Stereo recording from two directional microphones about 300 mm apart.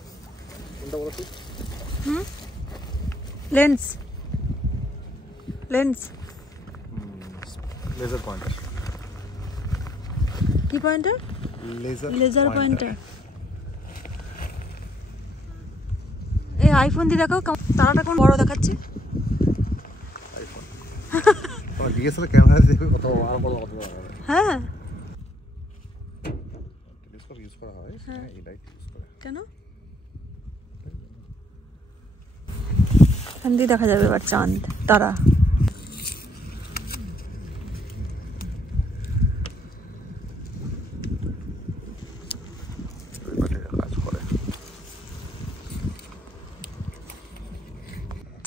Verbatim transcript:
lens lens laser pointer की pointer laser laser pointer ए iPhone दी देखो ताराटा कोन बড় দেখাচ্ছে आईफोन और डीएसएलआर कैमरा দেখো কত বড় বড় কত হ্যাঁ টেলিস্কোপ ইউজ করা হয় হ্যাঁ এই লাইট ইউজ করে কেন अंधी देखा जाए एबार चाँद तारा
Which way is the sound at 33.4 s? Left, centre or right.
Centre.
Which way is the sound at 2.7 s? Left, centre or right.
Centre.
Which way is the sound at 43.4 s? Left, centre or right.
Centre.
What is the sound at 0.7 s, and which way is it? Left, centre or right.
Boat, centre.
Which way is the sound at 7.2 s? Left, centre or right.
Centre.